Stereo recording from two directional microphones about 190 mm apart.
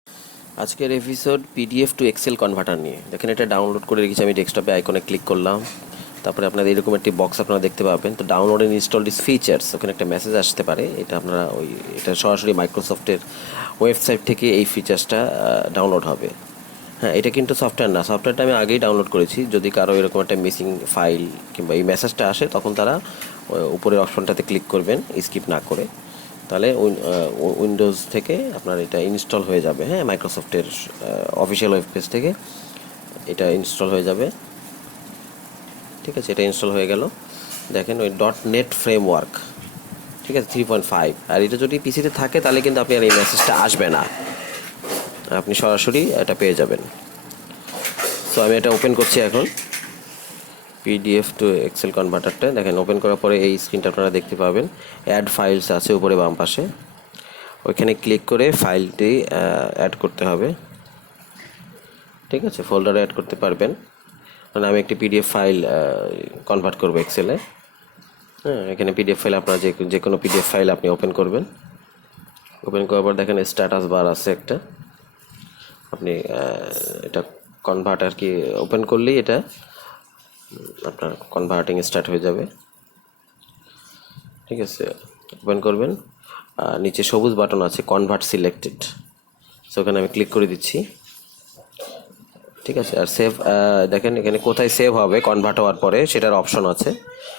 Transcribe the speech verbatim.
আজকের episode PDF two Excel converter নিয়ে। দেখেন এটা ডাউনলোড করে রেখেছি আমি ডেস্কটপে, আইকনে ক্লিক করলাম, তারপরে আপনাদের এরকম একটি বক্স আপনারা দেখতে পাবেন। তো download and install this features, ওখানে একটা মেসেজ আসতে পারে। এটা আপনারা ওই এটা সরাসরি মাইক্রোসফটের ওয়েবসাইট থেকে এই ফিচার্সটা ডাউনলোড হবে। হ্যাঁ, এটা কিন্তু সফটওয়্যার না, সফটওয়্যারটা আমি আগেই ডাউনলোড করেছি। যদি কারো এরকম একটা মিসিং ফাইল কিংবা এই মেসেজটা আসে, তখন তারা উপরের অপশনটাতে ক্লিক করবেন স্কিপ না করে, তাহলে উইন্ডোজ থেকে আপনার এটা ইনস্টল হয়ে যাবে। হ্যাঁ, মাইক্রোসফটের অফিসিয়াল ওয়েব পেজ থেকে এটা ইনস্টল হয়ে যাবে। ঠিক আছে, এটা ইনস্টল হয়ে গেল। দেখেন ওই ডট নেট ফ্রেমওয়ার্ক, ঠিক আছে, থ্রি পয়েন্ট ফাইভ। আর এটা যদি পিসিতে থাকে তাহলে কিন্তু আপনি আর এই মেসেজটা আসবে না, আপনি সরাসরি এটা পেয়ে যাবেন। সো আমি এটা ওপেন করছি এখন, পিডিএফ টু এক্সেল কনভার্টারটা। দেখেন ওপেন করার পরে এই স্ক্রিনটা আপনারা দেখতে পাবেন। অ্যাড ফাইলস আছে উপরে বাম পাশে, ওইখানে ক্লিক করে ফাইলটি অ্যাড করতে হবে। ঠিক আছে, ফোল্ডারে অ্যাড করতে পারবেন। মানে আমি একটি পিডিএফ ফাইল কনভার্ট করবো এক্সেলে। হ্যাঁ, এখানে পিডিএফ ফাইল আপনারা যে যে কোনো পিডিএফ ফাইল আপনি ওপেন করবেন। ওপেন করার পর দেখেন স্ট্যাটাস বার আছে একটা, আপনি এটা কনভার্ট আর কি ওপেন করলেই এটা আপনার কনভার্টিং স্টার্ট হয়ে যাবে। ঠিক আছে, ওপেন করবেন, নিচে সবুজ বাটন আছে কনভার্ট সিলেক্টেড, সো ওখানে আমি ক্লিক করে দিচ্ছি। ঠিক আছে, আর সেভ দেখেন এখানে কোথায় সেভ হবে কনভার্ট হওয়ার পরে সেটার অপশন আছে।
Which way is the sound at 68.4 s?
45° left (ahead or behind).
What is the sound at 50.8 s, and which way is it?
Speech, 50° left (ahead or behind).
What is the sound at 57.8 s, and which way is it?
Speech, 50° left (ahead or behind).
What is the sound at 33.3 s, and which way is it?
Speech, 40° left (ahead or behind).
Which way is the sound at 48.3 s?
45° left (ahead or behind).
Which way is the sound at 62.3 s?
35° left (ahead or behind).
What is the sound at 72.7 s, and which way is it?
Speech, 40° left (ahead or behind).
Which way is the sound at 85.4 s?
40° left (ahead or behind).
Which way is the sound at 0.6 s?
35° left (ahead or behind).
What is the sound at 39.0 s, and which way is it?
Speech, 40° left (ahead or behind).